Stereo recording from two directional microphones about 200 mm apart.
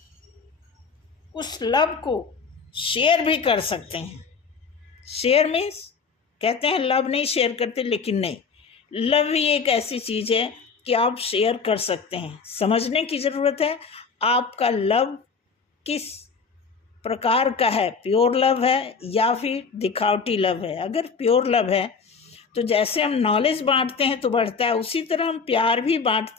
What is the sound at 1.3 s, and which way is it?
A woman's voice, 20° left (ahead or behind).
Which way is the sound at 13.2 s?
30° left (ahead or behind).